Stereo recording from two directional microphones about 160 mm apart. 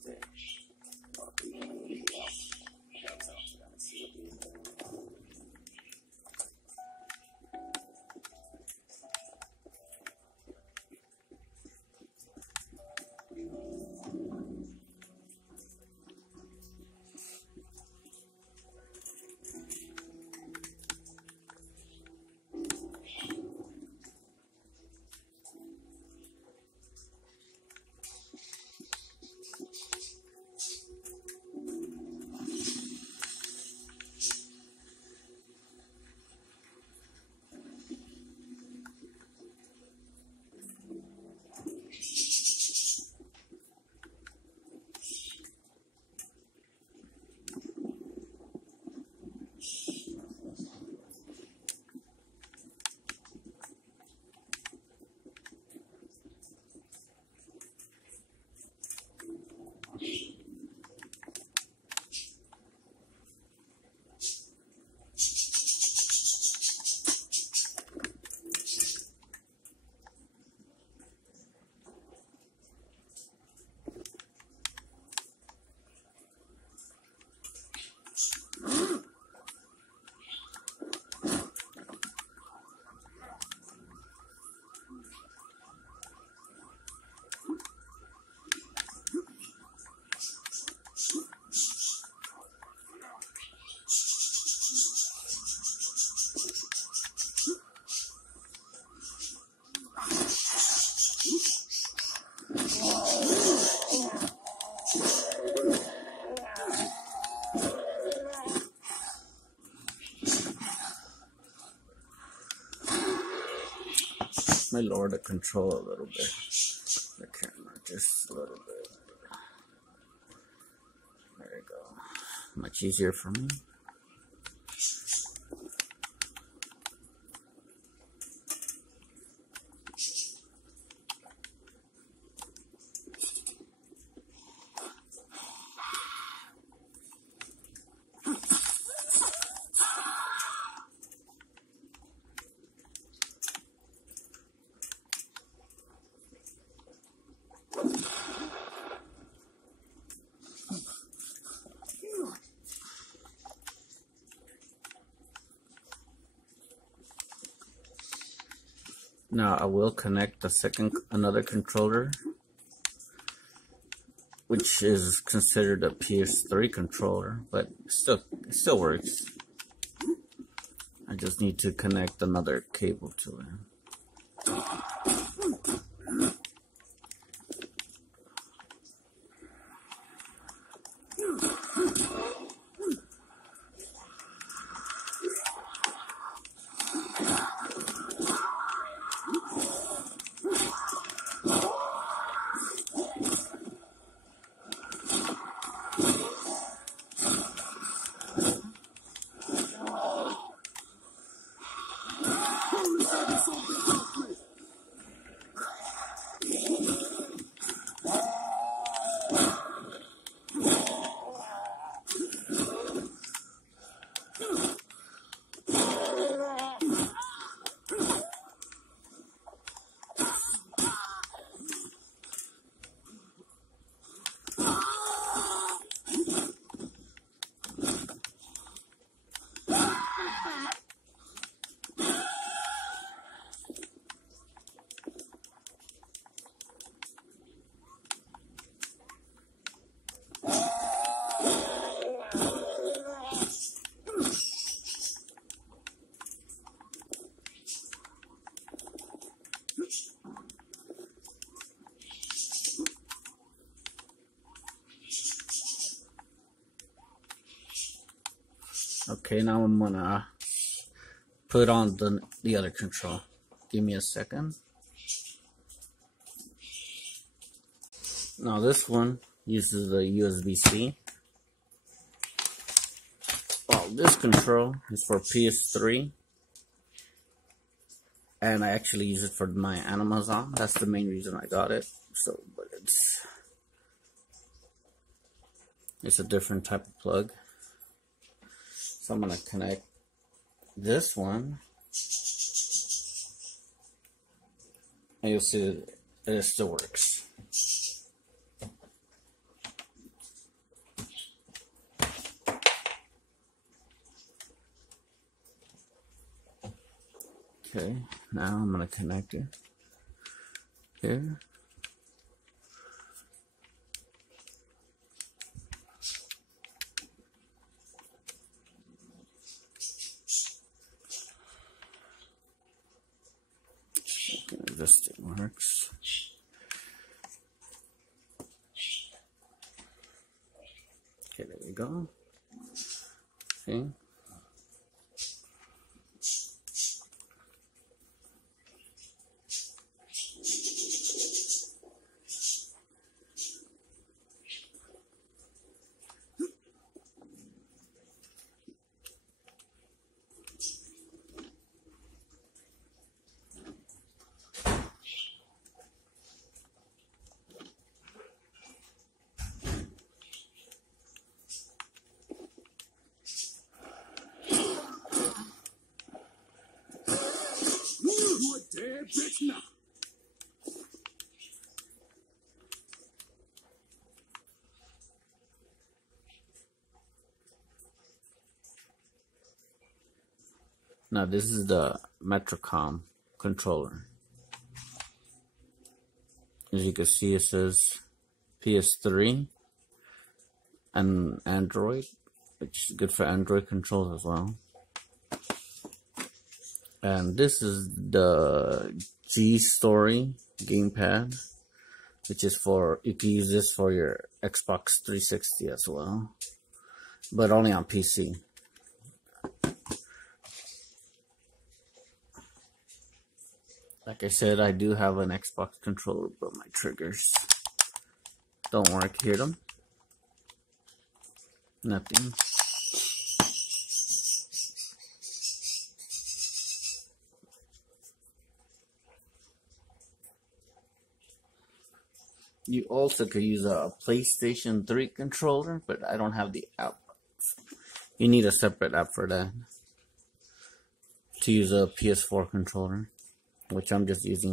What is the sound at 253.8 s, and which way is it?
Typing, centre (ahead or behind).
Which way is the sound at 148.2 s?
10° left (ahead or behind).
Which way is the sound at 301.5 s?
60° left (ahead or behind).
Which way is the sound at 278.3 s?
15° right (ahead or behind).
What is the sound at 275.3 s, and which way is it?
Speech, 15° right (ahead or behind).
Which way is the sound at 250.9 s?
10° right (ahead or behind).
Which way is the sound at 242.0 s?
10° left (ahead or behind).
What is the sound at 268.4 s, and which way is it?
Speech, 30° right (ahead or behind).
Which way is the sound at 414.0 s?
35° right (ahead or behind).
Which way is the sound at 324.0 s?
35° right (ahead or behind).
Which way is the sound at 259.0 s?
10° right (ahead or behind).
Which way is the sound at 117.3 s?
15° right (ahead or behind).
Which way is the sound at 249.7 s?
Centre (ahead or behind).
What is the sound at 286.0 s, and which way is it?
Speech, 45° right (ahead or behind).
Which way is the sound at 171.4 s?
20° right (ahead or behind).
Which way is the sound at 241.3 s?
10° left (ahead or behind).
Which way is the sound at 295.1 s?
25° right (ahead or behind).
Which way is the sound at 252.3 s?
Centre (ahead or behind).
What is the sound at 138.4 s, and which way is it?
Dog, 10° right (ahead or behind).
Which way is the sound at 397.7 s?
25° right (ahead or behind).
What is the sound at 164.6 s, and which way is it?
Speech, 15° right (ahead or behind).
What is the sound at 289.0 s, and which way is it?
Speech, 25° right (ahead or behind).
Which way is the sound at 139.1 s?
10° left (ahead or behind).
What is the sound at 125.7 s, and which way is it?
Typing, centre (ahead or behind).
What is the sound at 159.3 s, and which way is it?
Speech, 15° right (ahead or behind).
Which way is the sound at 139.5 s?
10° right (ahead or behind).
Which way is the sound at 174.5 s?
10° left (ahead or behind).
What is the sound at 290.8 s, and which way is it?
Speech, 20° right (ahead or behind).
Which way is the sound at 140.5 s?
10° left (ahead or behind).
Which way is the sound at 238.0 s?
10° left (ahead or behind).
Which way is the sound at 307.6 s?
25° right (ahead or behind).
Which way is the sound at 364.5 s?
Centre (ahead or behind).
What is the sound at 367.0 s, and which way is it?
Music, 20° left (ahead or behind).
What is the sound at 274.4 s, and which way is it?
Speech, 30° right (ahead or behind).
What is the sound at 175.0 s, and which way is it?
Cough, 10° left (ahead or behind).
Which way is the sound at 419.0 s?
15° right (ahead or behind).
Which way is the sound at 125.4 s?
10° right (ahead or behind).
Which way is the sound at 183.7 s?
15° left (ahead or behind).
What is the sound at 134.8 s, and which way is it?
Biting, 10° left (ahead or behind).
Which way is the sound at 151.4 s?
10° right (ahead or behind).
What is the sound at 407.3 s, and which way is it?
Speech, 20° right (ahead or behind).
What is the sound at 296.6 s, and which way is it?
Speech, 40° right (ahead or behind).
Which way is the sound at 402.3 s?
20° right (ahead or behind).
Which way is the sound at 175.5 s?
10° right (ahead or behind).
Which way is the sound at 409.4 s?
10° right (ahead or behind).